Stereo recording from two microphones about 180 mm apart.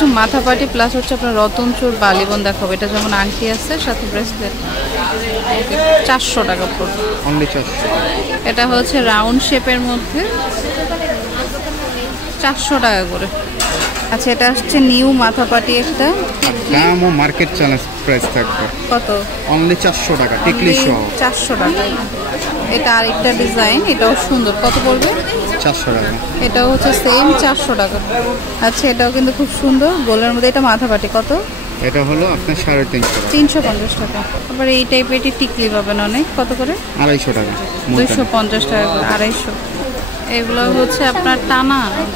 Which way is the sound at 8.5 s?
5° left (ahead or behind).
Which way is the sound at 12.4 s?
5° left (ahead or behind).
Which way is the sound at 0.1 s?
5° left (ahead or behind).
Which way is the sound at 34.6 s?
10° left (ahead or behind).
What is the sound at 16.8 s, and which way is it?
Speech, 60° right (ahead or behind).